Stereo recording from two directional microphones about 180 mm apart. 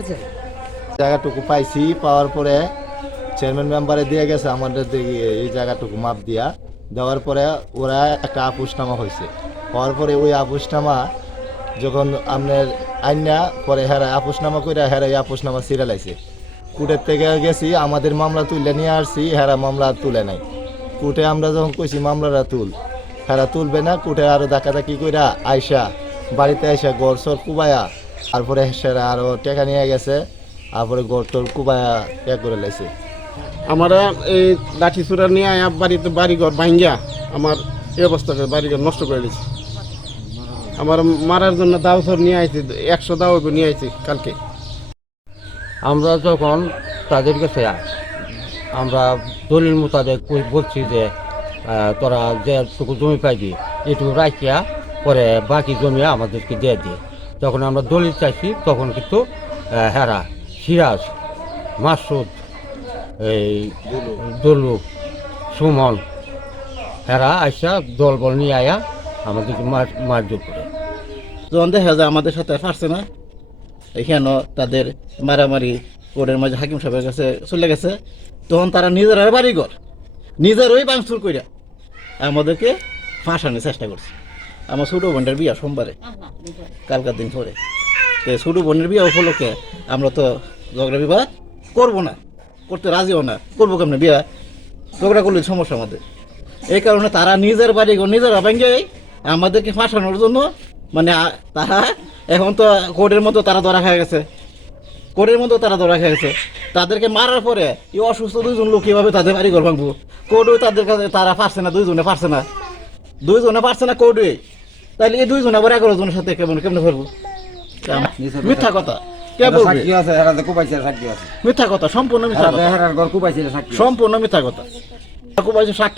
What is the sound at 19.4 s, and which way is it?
A man's voice, 10° left (ahead or behind).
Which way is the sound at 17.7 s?
5° left (ahead or behind).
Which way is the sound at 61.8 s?
5° left (ahead or behind).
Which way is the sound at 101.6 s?
35° left (ahead or behind).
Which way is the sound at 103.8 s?
10° left (ahead or behind).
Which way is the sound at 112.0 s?
35° left (ahead or behind).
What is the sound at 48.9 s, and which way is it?
Speech, 10° left (ahead or behind).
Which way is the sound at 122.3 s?
30° right (ahead or behind).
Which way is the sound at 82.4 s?
35° left (ahead or behind).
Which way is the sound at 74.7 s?
35° left (ahead or behind).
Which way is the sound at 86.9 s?
35° left (ahead or behind).